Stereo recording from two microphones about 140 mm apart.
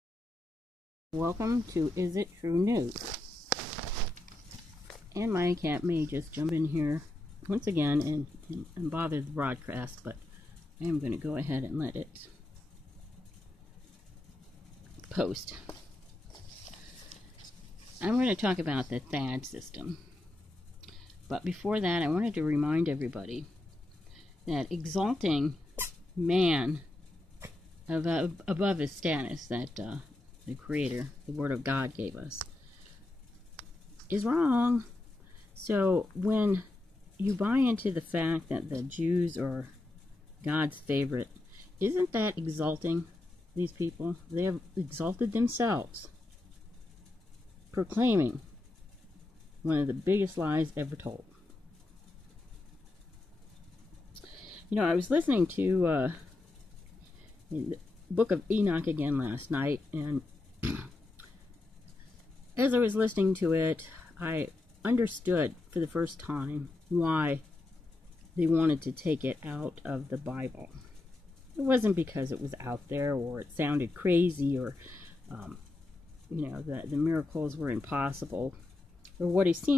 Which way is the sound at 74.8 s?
15° right (ahead or behind).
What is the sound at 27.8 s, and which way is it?
Speech, 10° right (ahead or behind).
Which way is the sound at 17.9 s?
10° right (ahead or behind).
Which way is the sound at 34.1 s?
10° right (ahead or behind).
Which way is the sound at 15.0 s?
5° right (ahead or behind).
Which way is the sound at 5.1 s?
20° right (ahead or behind).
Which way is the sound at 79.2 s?
10° right (ahead or behind).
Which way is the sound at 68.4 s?
15° right (ahead or behind).